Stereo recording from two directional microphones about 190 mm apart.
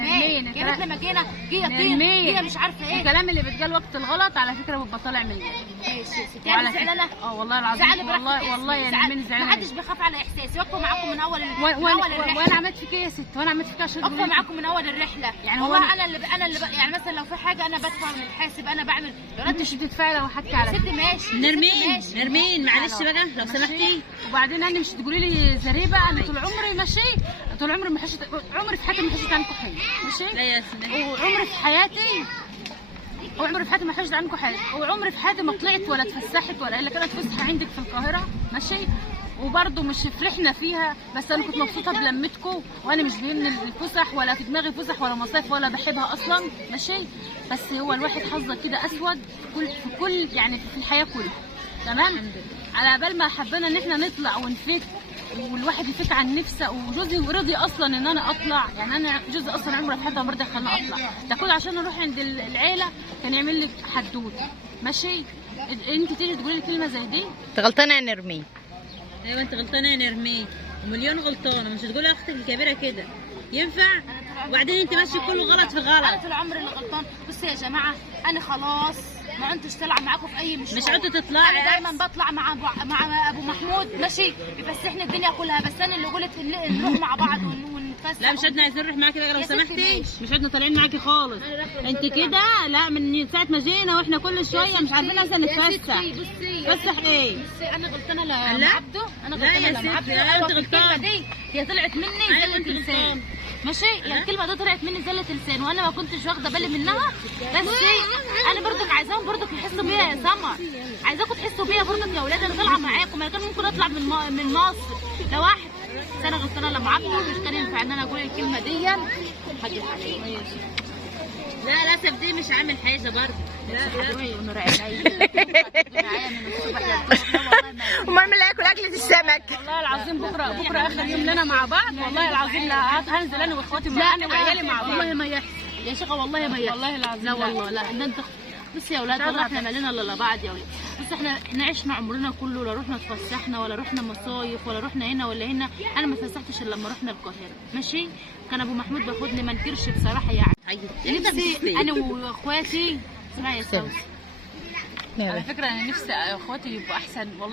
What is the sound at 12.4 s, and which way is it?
A woman's voice, 15° left (ahead or behind).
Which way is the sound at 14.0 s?
10° right (ahead or behind).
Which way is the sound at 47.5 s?
20° left (ahead or behind).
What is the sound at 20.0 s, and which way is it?
A woman's voice, 15° left (ahead or behind).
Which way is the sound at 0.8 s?
10° right (ahead or behind).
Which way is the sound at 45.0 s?
15° left (ahead or behind).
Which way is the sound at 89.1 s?
50° left (ahead or behind).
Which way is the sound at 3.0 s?
10° left (ahead or behind).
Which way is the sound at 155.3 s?
Centre (ahead or behind).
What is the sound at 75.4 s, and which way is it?
Speech, 50° left (ahead or behind).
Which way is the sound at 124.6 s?
10° left (ahead or behind).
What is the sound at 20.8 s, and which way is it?
A woman's voice, 15° right (ahead or behind).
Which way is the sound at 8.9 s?
15° right (ahead or behind).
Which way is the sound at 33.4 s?
15° left (ahead or behind).